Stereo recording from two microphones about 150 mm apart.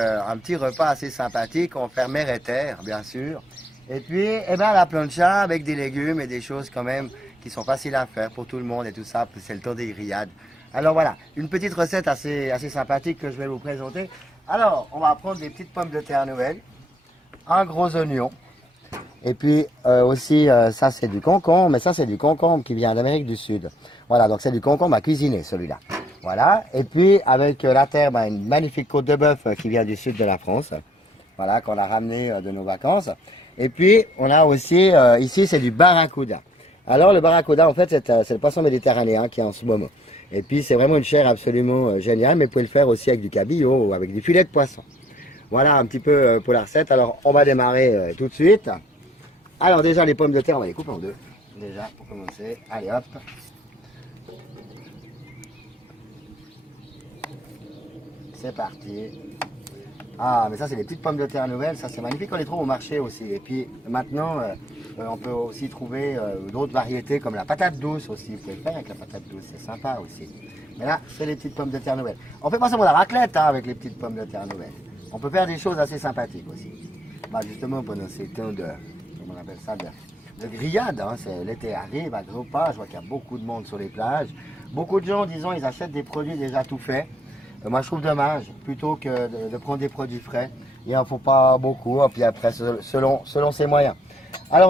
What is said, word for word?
Euh, un petit repas assez sympathique, on fait mer et terre, bien sûr. Et puis, eh ben, la plancha avec des légumes et des choses quand même qui sont faciles à faire pour tout le monde et tout ça, c'est le temps des grillades. Alors voilà, une petite recette assez, assez sympathique que je vais vous présenter. Alors, on va prendre des petites pommes de terre nouvelles, un gros oignon, et puis euh, aussi, euh, ça c'est du concombre, mais ça c'est du concombre qui vient d'Amérique du Sud. Voilà, donc c'est du concombre à cuisiner celui-là. Voilà, et puis avec euh, la terre, ben, une magnifique côte de bœuf euh, qui vient du sud de la France, voilà, qu'on a ramené euh, de nos vacances. Et puis, on a aussi, euh, ici c'est du barracuda. Alors le barracuda, en fait, c'est euh, le poisson méditerranéen qui est en ce moment. Et puis c'est vraiment une chair absolument euh, géniale, mais vous pouvez le faire aussi avec du cabillaud ou avec du filet de poisson. Voilà un petit peu euh, pour la recette. Alors on va démarrer euh, tout de suite. Alors déjà les pommes de terre, on va les couper en deux. Déjà pour commencer. Allez hop. C'est parti. Ah mais ça c'est des petites pommes de terre nouvelles, ça c'est magnifique, on les trouve au marché aussi. Et puis maintenant euh, on peut aussi trouver euh, d'autres variétés comme la patate douce aussi. Vous pouvez le faire avec la patate douce, c'est sympa aussi. Mais là c'est les petites pommes de terre nouvelles. On fait pas seulement la raclette hein, avec les petites pommes de terre nouvelles. On peut faire des choses assez sympathiques aussi. Bah, justement pendant ces temps de, comment on appelle ça, de, de grillade, hein, l'été arrive à gros pas, je vois qu'il y a beaucoup de monde sur les plages. Beaucoup de gens, disons, ils achètent des produits déjà tout faits. Moi je trouve dommage, plutôt que de, de prendre des produits frais, il n'en faut pas beaucoup, et puis après selon, selon ses moyens. Alors,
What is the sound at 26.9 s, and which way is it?
Speech, 35° left (ahead or behind).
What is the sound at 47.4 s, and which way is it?
Speech, 60° left (ahead or behind).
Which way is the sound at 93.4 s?
35° left (ahead or behind).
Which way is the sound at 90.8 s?
35° left (ahead or behind).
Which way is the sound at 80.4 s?
10° left (ahead or behind).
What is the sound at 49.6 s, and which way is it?
Speech, 45° left (ahead or behind).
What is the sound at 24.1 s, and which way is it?
A man's voice, 30° left (ahead or behind).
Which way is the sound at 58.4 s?
20° left (ahead or behind).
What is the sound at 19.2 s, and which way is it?
Speech, 30° left (ahead or behind).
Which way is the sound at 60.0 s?
15° left (ahead or behind).